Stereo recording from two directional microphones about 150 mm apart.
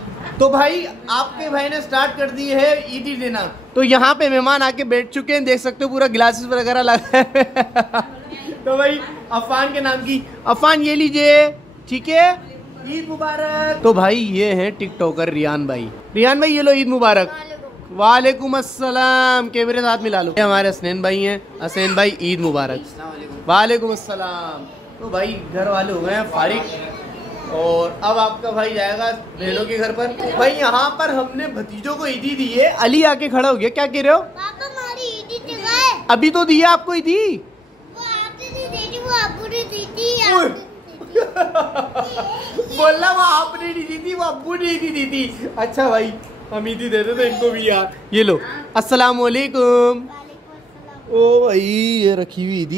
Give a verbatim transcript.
तो भाई आपके भाई ने स्टार्ट कर दी है ईटी देना। तो यहाँ पे मेहमान आके बैठ चुके हैं, देख सकते हो पूरा ग्लासेस वगैरह लगा है। तो भाई अफान के नाम की, अफान ये लीजिए, ठीक है, ईद मुबारक। तो भाई ये है टिकटॉकर रियान भाई। रियान भाई ये लो ईद मुबारक। वालेकुम अस्सलाम, कैमरे साथ मिला लो। हमारे हसनैन भाई हैं, हसनैन भाई ईद मुबारक। वालेकुम अस्सलाम। तो भाई घर वाले हो गए हैं फारिग और अब आपका भाई जाएगा बहनों के घर पर। भाई यहाँ पर हमने भतीजों को ईदी दी है। अली आके खड़ा हो गया, क्या कह रहे हो? पापा हमारी ईदी दिखाए। अभी तो दिया आपको ईदी। वो आपने दी थी, वो अब्बू ने दी थी। बोलना वो आपने नहीं दी थी, वो अब्बू ने दी थी। अच्छा भाई हम ईदी देते तो इनको भी यार। ये लो अस्सलाम वालेकुम। ओ भाई ये रखी हुई ईदी।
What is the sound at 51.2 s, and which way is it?
Speech, 45° right (ahead or behind).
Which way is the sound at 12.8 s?
15° right (ahead or behind).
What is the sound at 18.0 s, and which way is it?
A man's voice, 5° right (ahead or behind).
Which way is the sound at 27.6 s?
Centre (ahead or behind).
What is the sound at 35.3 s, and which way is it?
A child's voice, 5° right (ahead or behind).